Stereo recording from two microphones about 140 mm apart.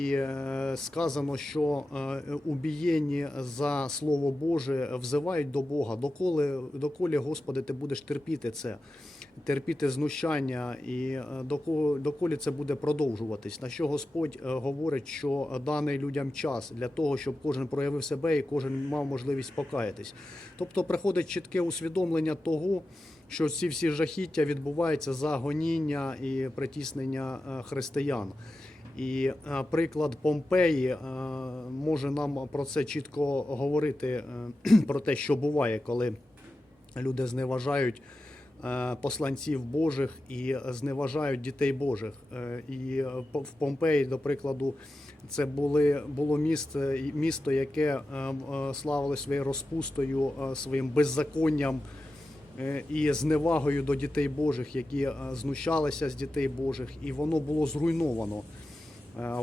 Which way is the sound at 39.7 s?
10° left (ahead or behind).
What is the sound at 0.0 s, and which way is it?
Speech, 5° left (ahead or behind).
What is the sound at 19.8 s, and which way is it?
Speech, 5° left (ahead or behind).